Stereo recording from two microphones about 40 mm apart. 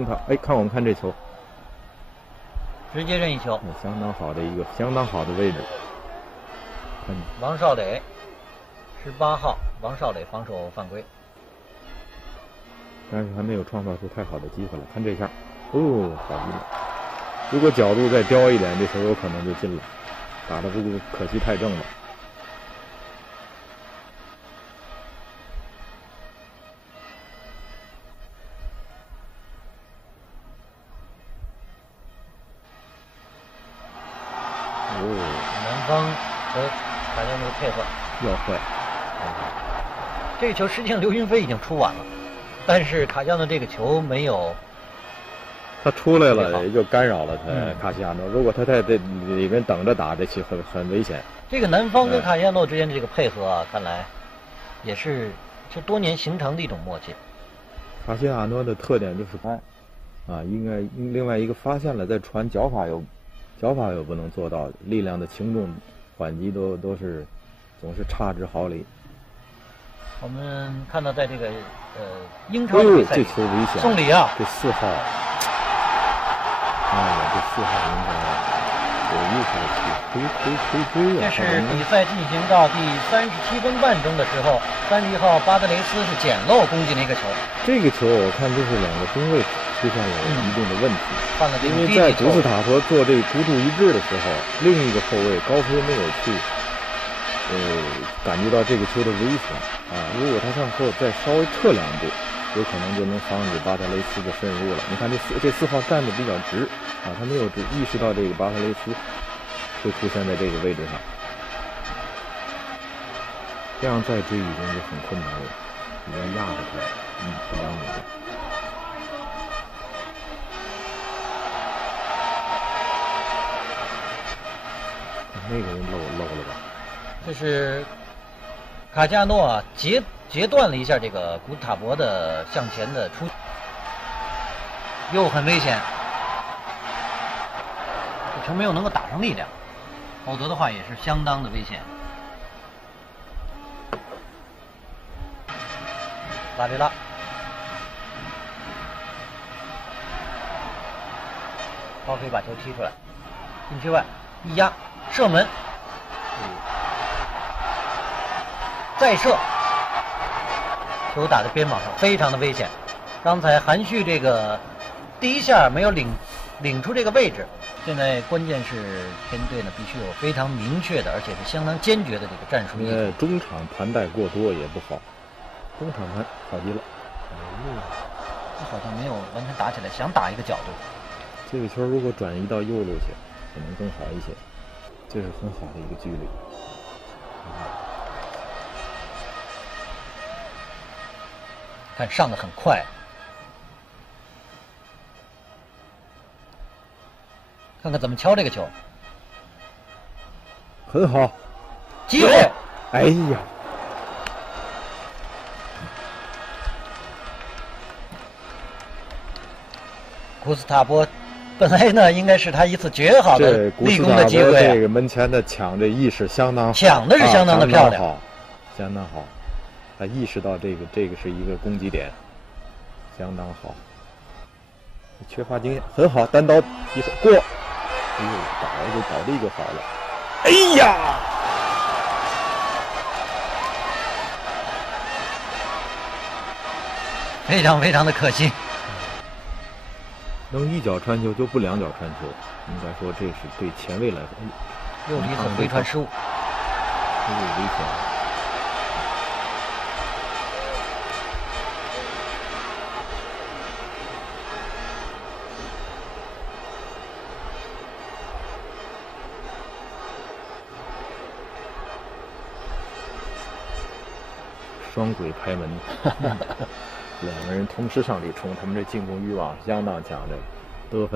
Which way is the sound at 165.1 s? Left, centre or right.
Left.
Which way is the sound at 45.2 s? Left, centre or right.
Left.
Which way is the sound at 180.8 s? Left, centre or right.
Centre.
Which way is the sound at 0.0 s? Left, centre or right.
Left.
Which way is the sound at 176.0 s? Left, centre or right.
Centre.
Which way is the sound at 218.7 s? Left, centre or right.
Centre.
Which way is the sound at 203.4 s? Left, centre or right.
Left.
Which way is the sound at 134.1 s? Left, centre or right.
Left.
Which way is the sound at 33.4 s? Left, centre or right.
Left.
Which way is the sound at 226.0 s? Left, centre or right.
Centre.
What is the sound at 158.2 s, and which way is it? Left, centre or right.
Music, left.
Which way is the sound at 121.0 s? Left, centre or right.
Left.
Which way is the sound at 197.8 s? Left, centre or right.
Left.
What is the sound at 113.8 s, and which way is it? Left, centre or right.
Speech, left.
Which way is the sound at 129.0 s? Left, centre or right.
Left.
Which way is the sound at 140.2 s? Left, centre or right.
Left.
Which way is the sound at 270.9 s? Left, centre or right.
Left.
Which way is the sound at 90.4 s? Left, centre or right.
Left.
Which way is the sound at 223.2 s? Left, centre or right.
Centre.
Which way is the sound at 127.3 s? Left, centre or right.
Left.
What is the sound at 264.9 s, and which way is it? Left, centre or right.
Speech, centre.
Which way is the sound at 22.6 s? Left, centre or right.
Left.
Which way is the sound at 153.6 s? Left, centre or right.
Left.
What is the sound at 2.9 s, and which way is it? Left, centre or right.
A man's voice, left.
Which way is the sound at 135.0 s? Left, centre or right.
Left.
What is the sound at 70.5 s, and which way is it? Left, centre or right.
Speech, left.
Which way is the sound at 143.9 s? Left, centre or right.
Left.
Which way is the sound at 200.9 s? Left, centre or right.
Left.